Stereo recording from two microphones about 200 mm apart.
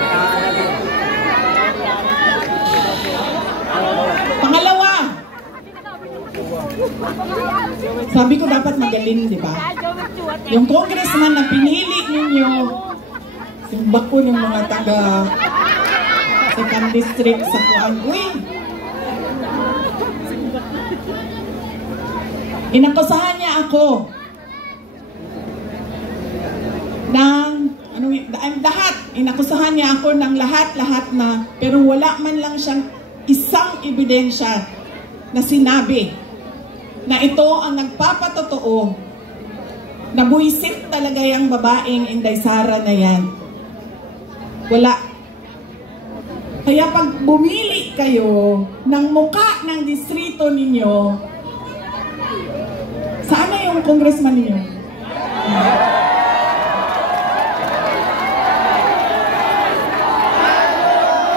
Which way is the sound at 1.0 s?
50° right (ahead or behind).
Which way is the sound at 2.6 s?
30° right (ahead or behind).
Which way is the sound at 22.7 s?
30° right (ahead or behind).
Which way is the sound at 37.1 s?
35° right (ahead or behind).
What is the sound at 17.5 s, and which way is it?
Speech, 55° right (ahead or behind).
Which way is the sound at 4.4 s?
30° right (ahead or behind).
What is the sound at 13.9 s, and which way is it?
Speech, 35° right (ahead or behind).